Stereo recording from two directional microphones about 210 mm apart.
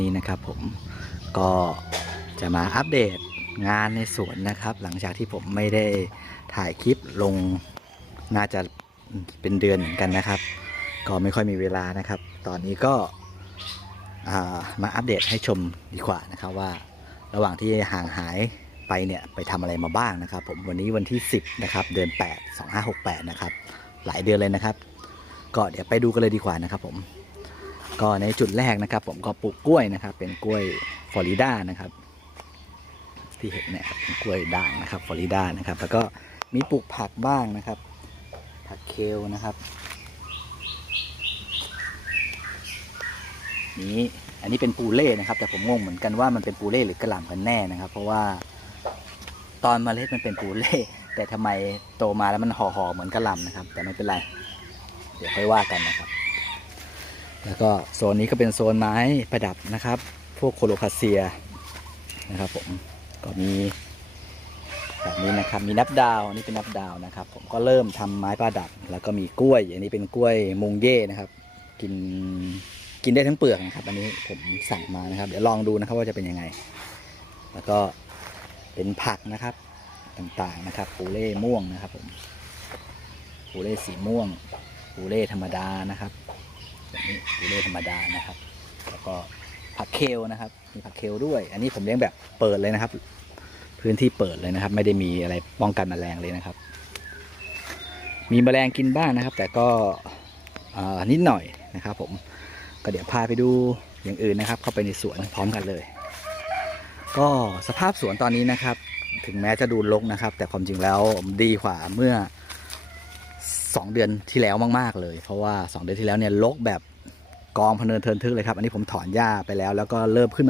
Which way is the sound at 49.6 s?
10° left (ahead or behind).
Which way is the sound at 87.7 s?
10° left (ahead or behind).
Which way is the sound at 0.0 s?
5° left (ahead or behind).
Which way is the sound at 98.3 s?
5° left (ahead or behind).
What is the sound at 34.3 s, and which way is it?
Speech, 5° right (ahead or behind).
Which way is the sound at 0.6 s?
5° left (ahead or behind).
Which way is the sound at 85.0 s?
5° left (ahead or behind).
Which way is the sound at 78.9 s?
10° left (ahead or behind).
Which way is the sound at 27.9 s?
15° left (ahead or behind).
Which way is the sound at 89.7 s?
10° left (ahead or behind).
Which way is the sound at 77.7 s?
15° left (ahead or behind).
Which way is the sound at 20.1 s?
15° left (ahead or behind).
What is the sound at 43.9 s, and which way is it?
Speech, 10° left (ahead or behind).